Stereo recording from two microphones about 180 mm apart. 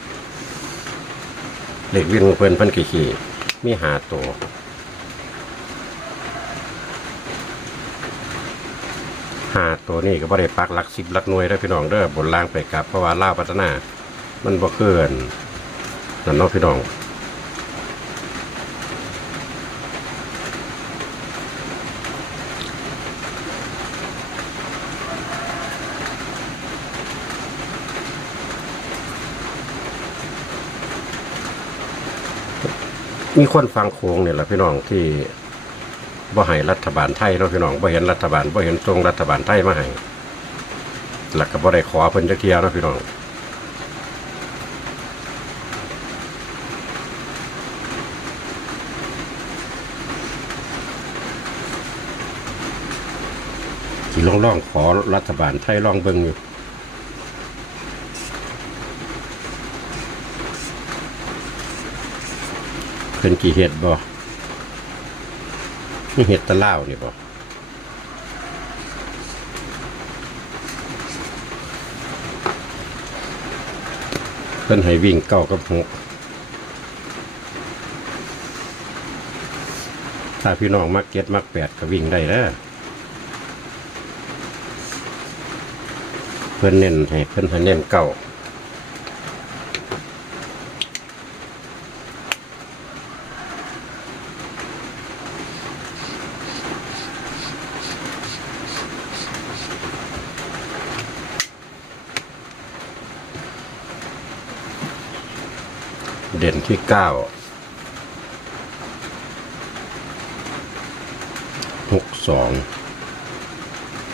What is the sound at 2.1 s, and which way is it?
Speech, 5° left (ahead or behind).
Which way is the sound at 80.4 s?
50° right (ahead or behind).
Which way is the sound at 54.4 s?
45° right (ahead or behind).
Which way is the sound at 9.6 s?
15° left (ahead or behind).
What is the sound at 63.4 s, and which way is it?
Speech, 45° right (ahead or behind).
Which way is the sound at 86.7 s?
50° right (ahead or behind).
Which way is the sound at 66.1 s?
45° right (ahead or behind).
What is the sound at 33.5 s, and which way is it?
Speech, 15° left (ahead or behind).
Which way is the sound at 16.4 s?
5° left (ahead or behind).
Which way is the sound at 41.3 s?
Centre (ahead or behind).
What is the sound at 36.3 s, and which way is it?
Speech, 5° left (ahead or behind).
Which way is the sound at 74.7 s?
40° right (ahead or behind).